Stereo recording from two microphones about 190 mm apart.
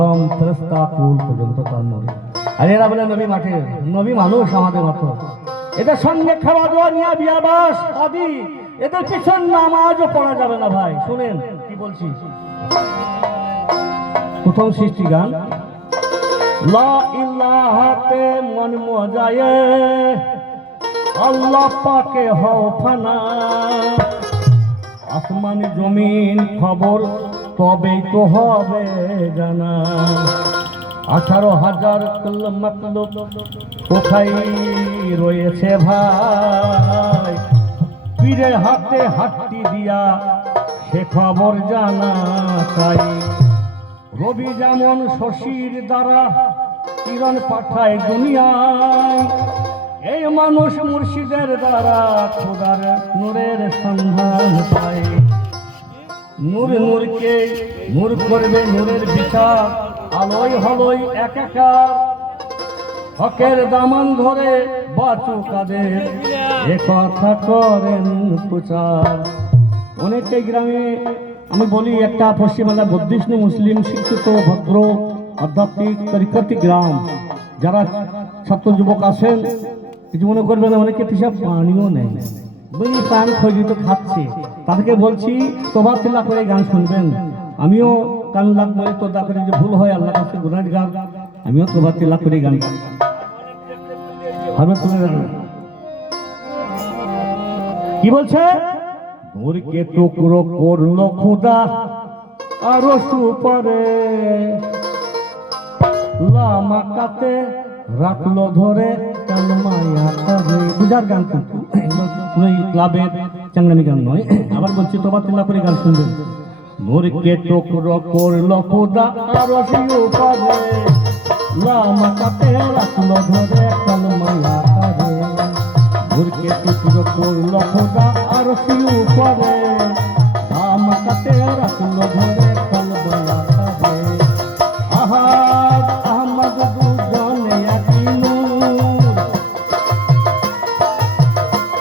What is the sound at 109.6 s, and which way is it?
Music, 25° right (ahead or behind).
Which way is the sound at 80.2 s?
25° right (ahead or behind).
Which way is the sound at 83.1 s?
60° right (ahead or behind).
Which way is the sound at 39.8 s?
30° right (ahead or behind).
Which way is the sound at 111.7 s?
30° right (ahead or behind).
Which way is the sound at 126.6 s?
60° right (ahead or behind).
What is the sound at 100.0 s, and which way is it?
A man's voice, 25° right (ahead or behind).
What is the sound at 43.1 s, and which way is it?
Music, 30° right (ahead or behind).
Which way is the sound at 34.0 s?
30° right (ahead or behind).